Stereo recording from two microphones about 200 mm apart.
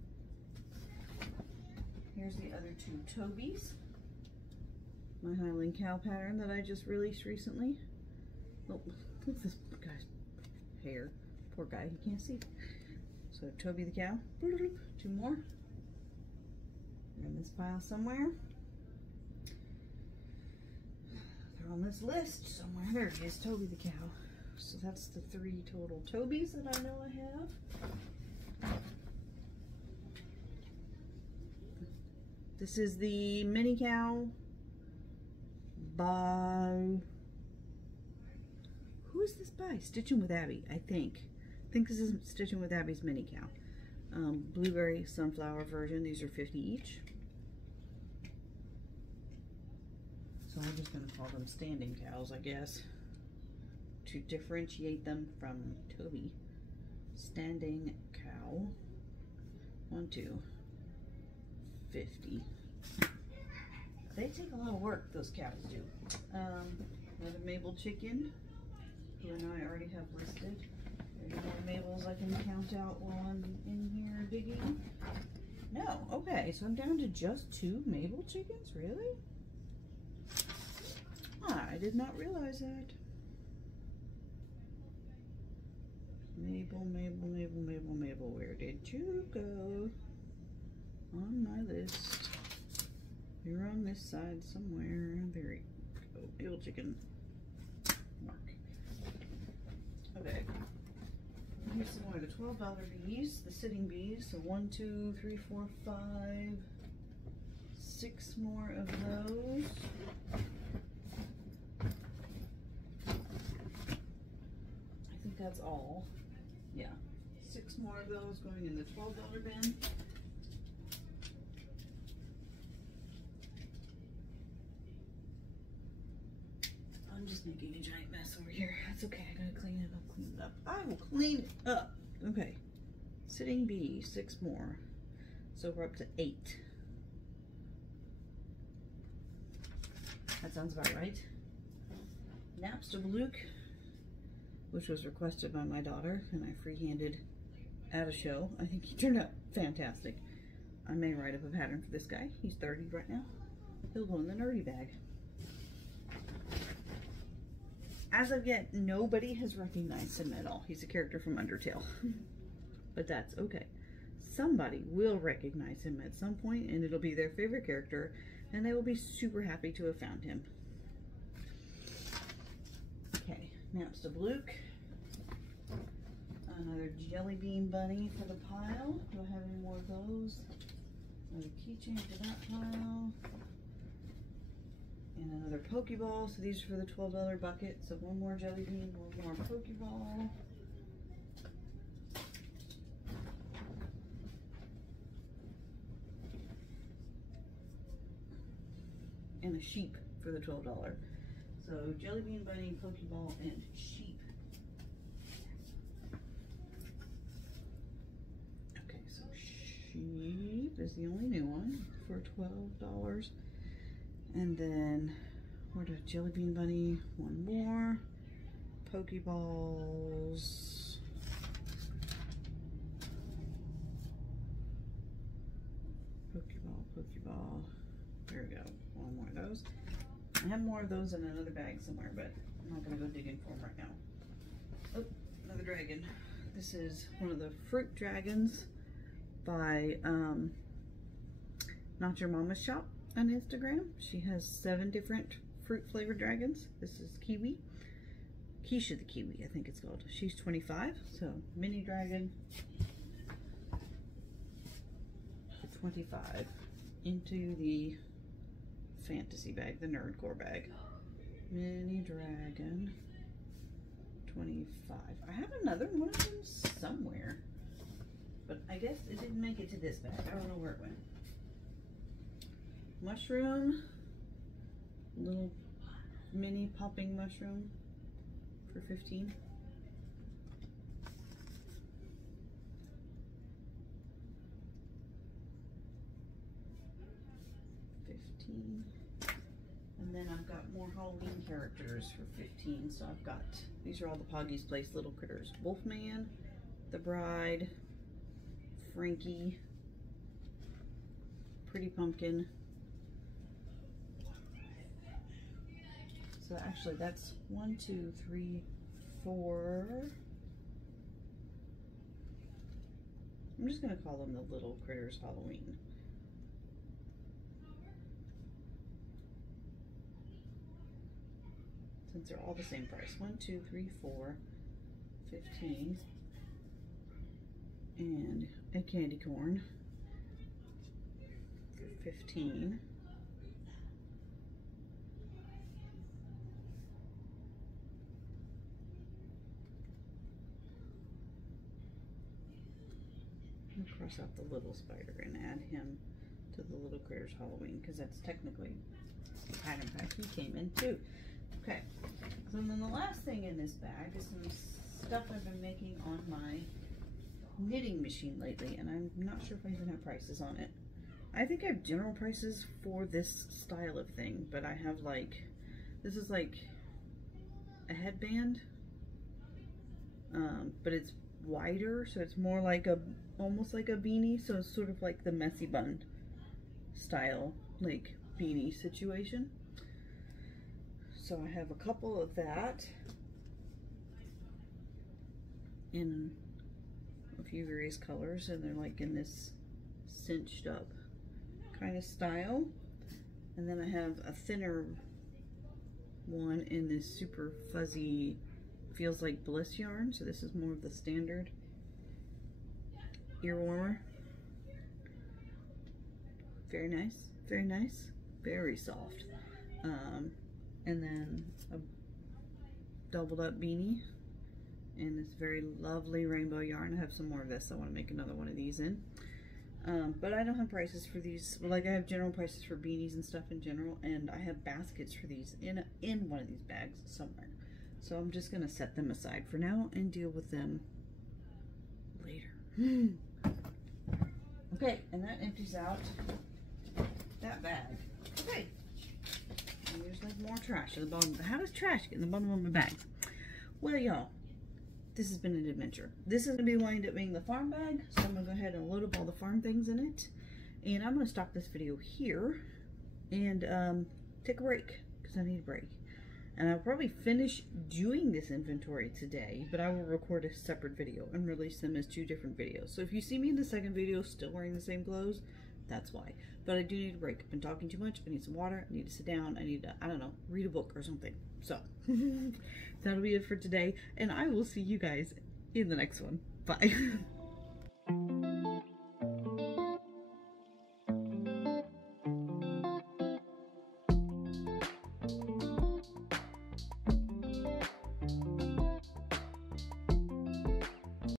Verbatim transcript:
Here's the other two Tobies. My Highland cow pattern that I just released recently. Oh, look at this guy's hair. Poor guy, he can't see. So Toby the cow. Two more. They're in this pile somewhere. They're on this list somewhere. There it is, Toby the cow. So that's the three total Tobies that I know I have. This is the mini cow by, who is this by? Stitching with Abby, I think. I think this is Stitching with Abby's mini cow. Um, blueberry sunflower version. These are fifty each. So I'm just going to call them standing cows, I guess, to differentiate them from Toby. Standing cow. One, two. fifty. They take a lot of work, those cows do. Um, another Mabel chicken, who and I already have listed. There's more Mabels I can count out while I'm in here digging. No, okay, so I'm down to just two Mabel chickens? Really? I did not realize that. Mabel, Mabel, Mabel, Mabel, Mabel, where did you go? On my list. You're on this side somewhere. There you go. Mabel chicken. Mark. Okay. Here's some more of the twelve dollar bees, the sitting bees. So one, two, three, four, five, six more of those. I think that's all. Yeah. Six more of those going in the twelve dollar bin. I'm just making a giant mess over here. That's okay. I gotta clean it up, clean it up. I will clean it up. Okay. Sitting bee, six more. So we're up to eight. That sounds about right. Napstablook, which was requested by my daughter, and I freehanded at a show. I think he turned out fantastic. I may write up a pattern for this guy. He's thirty right now. He'll go in the nerdy bag. As of yet, nobody has recognized him at all. He's a character from Undertale. But that's okay. Somebody will recognize him at some point, and it'll be their favorite character, and they will be super happy to have found him. Okay, Napstablook. Another jelly bean bunny for the pile. Do I have any more of those? Another keychain for that pile. And another Pokeball. So these are for the twelve dollar bucket. So one more jelly bean, one more Pokeball. And a sheep for the twelve dollar. So jelly bean bunny, Pokeball, and sheep. Okay, so sheep is the only new one for twelve dollars. And then, where did jelly bean bunny? One more. Pokeballs. Pokeball, Pokeball. There we go. One more of those. I have more of those in another bag somewhere, but I'm not going to go digging for them right now. Oh, another dragon. This is one of the fruit dragons by um, Not Your Mama's Shop on Instagram. She has seven different fruit flavored dragons. This is kiwi. Keisha the Kiwi, I think it's called. She's twenty-five, so mini dragon. twenty-five into the fantasy bag, the Nerdcore bag. Mini dragon, twenty-five. I have another one of them somewhere, but I guess it didn't make it to this bag. I don't know where it went. Mushroom, little mini popping mushroom for fifteen. fifteen. And then I've got more Halloween characters for fifteen. So I've got, these are all the Poggy's Place little critters. Wolfman, the Bride, Frankie, Pretty Pumpkin. So actually that's one, two, three, four. I'm just gonna call them the Little Critters Halloween. Since they're all the same price. One, two, three, four, fifteen. And a candy corn for fifteen. I'm gonna cross out the little spider and add him to the Little Critters Halloween because that's technically the pattern pack he came in too. Okay, so then the last thing in this bag is some stuff I've been making on my knitting machine lately, and I'm not sure if I even have prices on it. I think I have general prices for this style of thing, but I have like, this is like a headband, um, but it's wider, so it's more like a, almost like a beanie, so it's sort of like the messy bun style, like beanie situation. So I have a couple of that in a few various colors, and they're like in this cinched up kind of style. And then I have a thinner one in this super fuzzy, feels like bliss yarn. So this is more of the standard ear warmer. Very nice, very nice, very soft. Um, And then a doubled up beanie and this very lovely rainbow yarn. I have some more of this. I want to make another one of these in. Um, but I don't have prices for these. Like I have general prices for beanies and stuff in general, and I have baskets for these in, a, in one of these bags somewhere. So I'm just going to set them aside for now and deal with them later. Okay, and that empties out that bag. Okay. There's like more trash at the bottom. How does trash get in the bottom of my bag? Well, y'all, this has been an adventure. This is going to be wind up being the farm bag, so I'm going to go ahead and load up all the farm things in it. And I'm going to stop this video here and um, take a break, because I need a break. And I'll probably finish doing this inventory today, but I will record a separate video and release them as two different videos. So if you see me in the second video still wearing the same clothes, that's why. But I do need a break. I've been talking too much. I need some water. I need to sit down. I need to, I don't know, read a book or something. So, that'll be it for today. And I will see you guys in the next one. Bye.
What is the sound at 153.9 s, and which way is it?
Speech, centre (ahead or behind).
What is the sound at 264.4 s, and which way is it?
Speech, 5° right (ahead or behind).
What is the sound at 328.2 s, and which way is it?
Speech, 10° left (ahead or behind).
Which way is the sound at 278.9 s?
10° left (ahead or behind).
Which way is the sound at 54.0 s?
Centre (ahead or behind).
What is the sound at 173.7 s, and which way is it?
Speech, centre (ahead or behind).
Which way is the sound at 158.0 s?
10° left (ahead or behind).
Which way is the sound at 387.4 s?
5° left (ahead or behind).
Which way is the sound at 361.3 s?
10° left (ahead or behind).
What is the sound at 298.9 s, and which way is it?
A woman's voice, 5° left (ahead or behind).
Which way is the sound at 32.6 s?
5° left (ahead or behind).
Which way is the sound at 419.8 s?
Centre (ahead or behind).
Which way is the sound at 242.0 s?
10° left (ahead or behind).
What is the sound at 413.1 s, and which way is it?
Speech, 10° left (ahead or behind).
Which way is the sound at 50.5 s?
15° right (ahead or behind).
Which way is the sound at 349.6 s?
15° right (ahead or behind).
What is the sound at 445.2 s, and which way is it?
A woman's voice, centre (ahead or behind).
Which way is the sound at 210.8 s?
5° left (ahead or behind).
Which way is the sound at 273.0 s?
5° left (ahead or behind).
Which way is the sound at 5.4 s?
5° left (ahead or behind).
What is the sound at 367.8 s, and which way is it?
Speech, 5° left (ahead or behind).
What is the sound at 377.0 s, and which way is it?
A woman's voice, 10° left (ahead or behind).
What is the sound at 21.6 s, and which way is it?
Speech, 15° right (ahead or behind).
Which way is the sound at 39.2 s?
Centre (ahead or behind).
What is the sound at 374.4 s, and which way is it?
A woman's voice, 5° left (ahead or behind).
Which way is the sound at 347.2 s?
Centre (ahead or behind).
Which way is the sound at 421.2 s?
Centre (ahead or behind).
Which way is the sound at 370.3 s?
5° left (ahead or behind).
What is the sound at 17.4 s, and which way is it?
Speech, 15° right (ahead or behind).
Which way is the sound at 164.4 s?
5° left (ahead or behind).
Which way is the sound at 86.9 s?
Centre (ahead or behind).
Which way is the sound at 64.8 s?
5° right (ahead or behind).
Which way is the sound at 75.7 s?
10° right (ahead or behind).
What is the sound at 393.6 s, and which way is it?
Speech, 5° right (ahead or behind).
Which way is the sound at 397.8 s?
10° left (ahead or behind).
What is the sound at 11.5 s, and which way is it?
Speech, 5° left (ahead or behind).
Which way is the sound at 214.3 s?
Centre (ahead or behind).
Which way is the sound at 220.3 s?
Centre (ahead or behind).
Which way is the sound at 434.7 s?
Centre (ahead or behind).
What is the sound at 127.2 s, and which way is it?
A woman's voice, 15° left (ahead or behind).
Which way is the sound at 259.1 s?
Centre (ahead or behind).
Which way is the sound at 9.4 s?
5° left (ahead or behind).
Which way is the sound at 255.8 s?
15° right (ahead or behind).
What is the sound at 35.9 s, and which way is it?
Speech, 5° left (ahead or behind).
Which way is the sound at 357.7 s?
Centre (ahead or behind).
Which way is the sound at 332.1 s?
Centre (ahead or behind).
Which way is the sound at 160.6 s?
Centre (ahead or behind).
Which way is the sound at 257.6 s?
Centre (ahead or behind).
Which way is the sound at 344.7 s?
Centre (ahead or behind).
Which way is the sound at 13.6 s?
5° left (ahead or behind).